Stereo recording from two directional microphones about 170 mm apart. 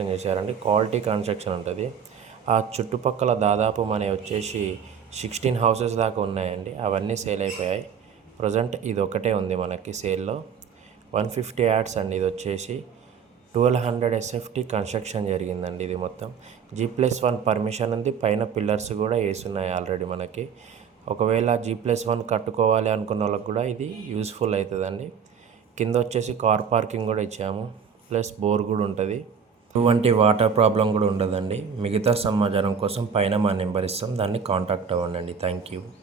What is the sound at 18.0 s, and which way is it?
A man's voice, 40° right (ahead or behind).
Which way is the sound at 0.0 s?
40° right (ahead or behind).